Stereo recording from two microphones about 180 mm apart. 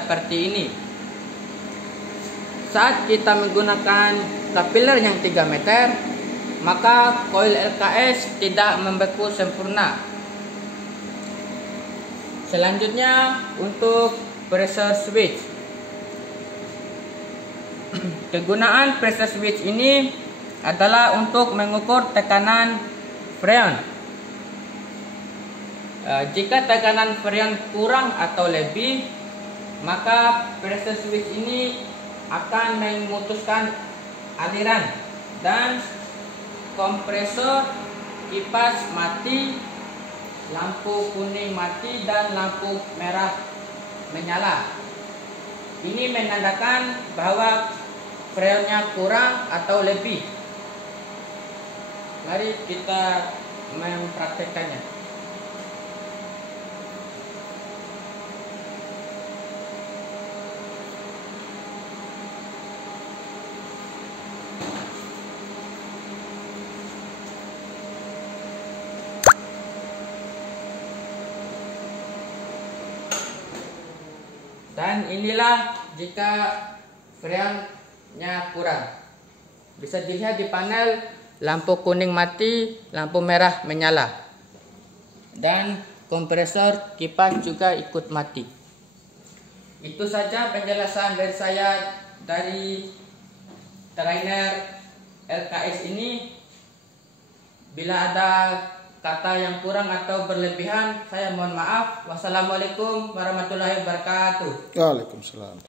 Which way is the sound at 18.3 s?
10° right (ahead or behind).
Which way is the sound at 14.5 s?
10° right (ahead or behind).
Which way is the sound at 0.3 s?
5° left (ahead or behind).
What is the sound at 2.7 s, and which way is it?
A woman's voice, 5° right (ahead or behind).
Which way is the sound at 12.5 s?
30° right (ahead or behind).